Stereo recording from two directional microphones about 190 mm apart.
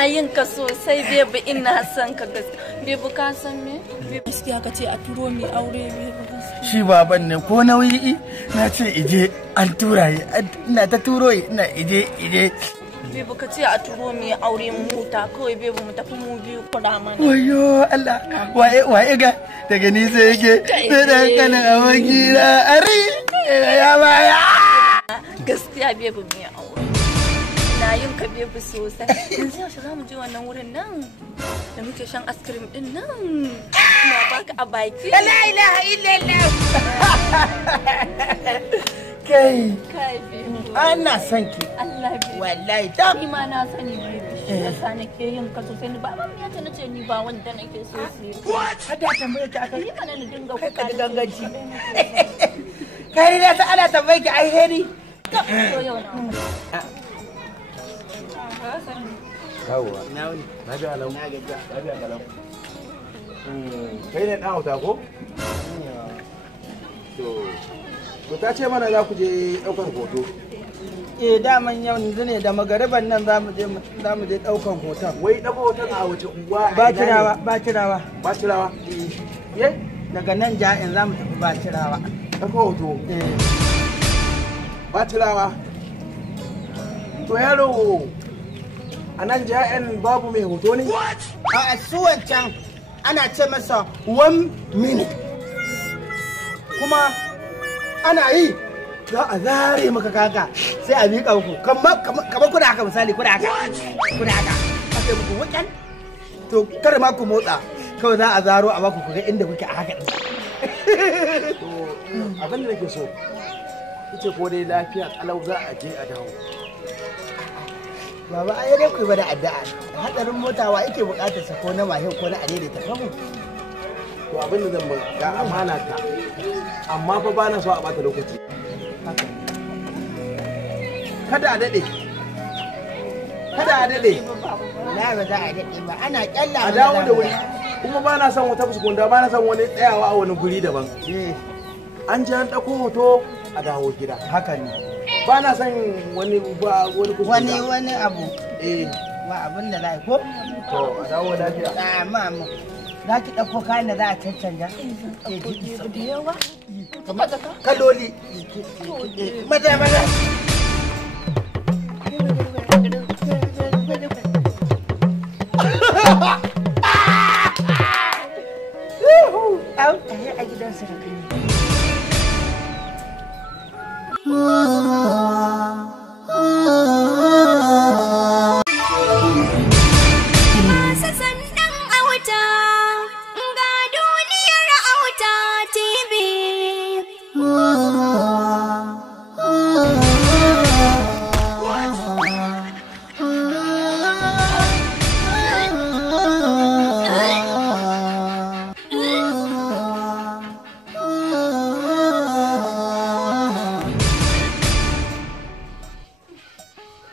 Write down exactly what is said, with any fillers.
Yanka sosai bebu ina son ka gaskiya. Bebu ka san me? Gaskiya ka ce a turo mi aure bebu gaskiya. Shi baban ne ko nauyi na ce ije an tura yi ina ta turo yi ina ije ije. Bebu ka ce a turo mi aure mu huta kawai bebu mu tafi mu biyu kuɗa mana. Wayo Allah waye waye ga daga ni sai yake sai da kanin abokina ari ya baya. Gaskiya bebu mi aure. Na yin ka bebu sosai. Yanzu yaushe za mu je wannan wurin nan da muke shan ice cream din nan. Ina baka a baki. La ilaha illallah. Kai. Kai bebu. Ana son ki. Allah bebu. Wallahi ta. Ni ma na sani bebu. Shi yasa nake yin ka sosai ni ba ban ya ta nace ni ba wanda nake so sai. What? Hada tambaye ta aka yi mana ni dinga kuka da gangaji. Kai ne ta ana tambaye ki ai heri. To yau na. Yawwa, na ji alau. Na ji alau. Kai ne ɗan hauta ko? To, ta ce mana za ku je ɗaukar hoto. Eh, daman yanzu ne da magariban nan za mu je ɗaukar hoton. Wai ɗaukar hoton a wace unguwa? Bacirawa, Bacirawa. Bacirawa? Eh. Daga nan ja'in za mu tafi Bacirawa. Ɗaukar hoto? Eh. Bacirawa? To yaro, a nan ja'in babu mai hoto ne? A su wancan ana ce masa one minute. Kuma ana yi za a zare maka kaka sai a miƙa muku kamar kuna haka misali kuna haka kuna haka aka yi muku wuƙen to kada ma ku motsa kawai za a zaro a baku ku ga inda kuke a haka ɗin. To abin da nake so ita ko dai lafiya kalau za a je a dawo. Baba ai dai ku bada addu'a hadarin mota wa yake bukatar sa ko na mahin ko na adaidaita kamu. To abin da zan ba ga amana ta amma fa ba na so a bata lokaci. Kada a dade. Kada a dade. Na ba za a dade ba ana kyalla a dawo da wuri. Kuma ba na son wata fuskunda ba na son wani tsayawa a wani guri daban. An ji an dauko hoto a dawo gida. Haka ne. Ba na son wani ba wani kuskure wani wani abu eh ba abin da zai ko to a dawo lafiya a mama za ki dauko kayan da za a cancanta ke ji da yawa kamar kaloli maza maza au a gidan sarki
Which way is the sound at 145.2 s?
15° right (ahead or behind).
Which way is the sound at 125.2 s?
10° right (ahead or behind).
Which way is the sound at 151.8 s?
15° left (ahead or behind).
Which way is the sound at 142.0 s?
15° right (ahead or behind).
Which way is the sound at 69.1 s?
15° right (ahead or behind).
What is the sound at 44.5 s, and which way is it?
Speech, 10° left (ahead or behind).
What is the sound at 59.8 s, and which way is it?
A woman's voice, 10° left (ahead or behind).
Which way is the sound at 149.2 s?
15° left (ahead or behind).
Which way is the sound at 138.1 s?
10° right (ahead or behind).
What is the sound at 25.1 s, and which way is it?
Music, centre (ahead or behind).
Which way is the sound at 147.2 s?
15° left (ahead or behind).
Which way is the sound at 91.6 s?
20° left (ahead or behind).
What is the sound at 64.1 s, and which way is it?
Speech, 5° right (ahead or behind).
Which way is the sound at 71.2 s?
20° left (ahead or behind).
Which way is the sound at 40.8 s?
10° left (ahead or behind).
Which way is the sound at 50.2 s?
10° left (ahead or behind).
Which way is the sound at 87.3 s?
15° right (ahead or behind).